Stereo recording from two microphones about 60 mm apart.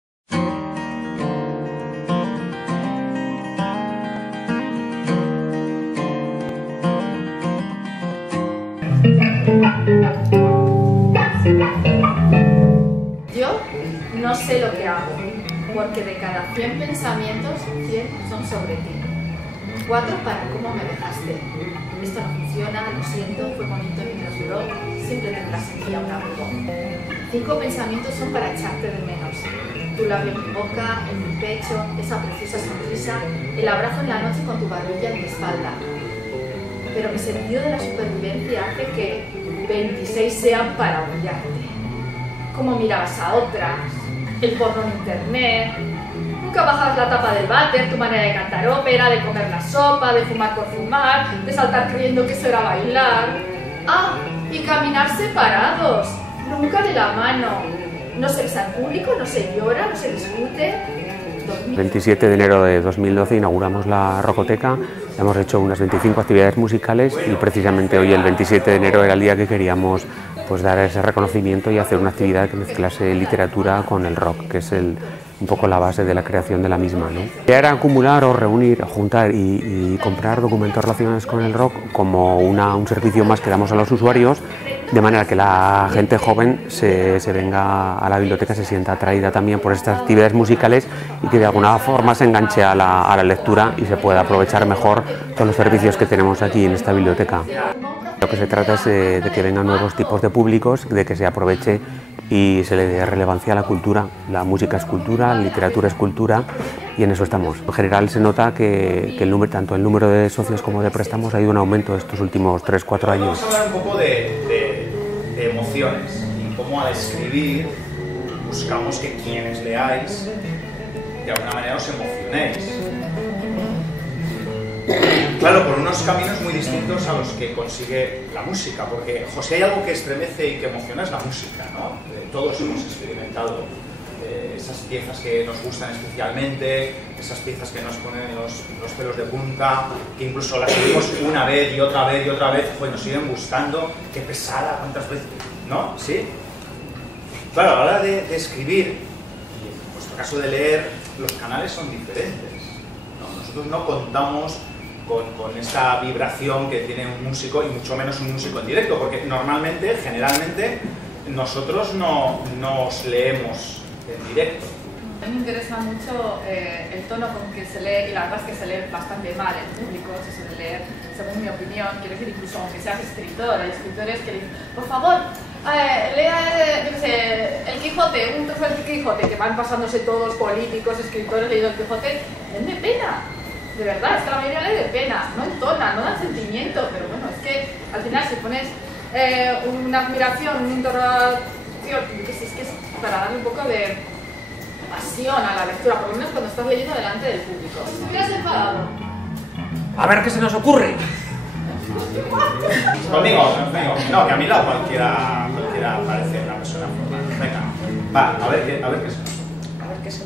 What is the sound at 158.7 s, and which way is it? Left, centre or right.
A man's voice, centre.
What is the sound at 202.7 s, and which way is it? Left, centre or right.
Speech, centre.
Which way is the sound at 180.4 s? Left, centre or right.
Centre.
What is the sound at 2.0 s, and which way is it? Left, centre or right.
Music, centre.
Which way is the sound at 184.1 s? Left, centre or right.
Centre.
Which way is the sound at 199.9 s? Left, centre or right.
Centre.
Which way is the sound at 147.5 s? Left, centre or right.
Centre.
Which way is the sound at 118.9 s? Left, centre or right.
Centre.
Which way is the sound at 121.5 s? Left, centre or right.
Centre.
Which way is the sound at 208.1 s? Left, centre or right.
Centre.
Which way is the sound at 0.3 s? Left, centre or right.
Centre.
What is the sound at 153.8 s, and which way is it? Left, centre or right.
A man's voice, centre.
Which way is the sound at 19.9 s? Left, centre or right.
Centre.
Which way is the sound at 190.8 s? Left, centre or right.
Centre.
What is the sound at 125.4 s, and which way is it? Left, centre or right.
Speech, centre.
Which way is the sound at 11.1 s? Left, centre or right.
Right.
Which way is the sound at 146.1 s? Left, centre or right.
Centre.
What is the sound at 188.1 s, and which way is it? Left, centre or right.
Speech, centre.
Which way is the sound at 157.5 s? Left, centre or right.
Centre.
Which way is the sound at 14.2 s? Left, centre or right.
Centre.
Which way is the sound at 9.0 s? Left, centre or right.
Right.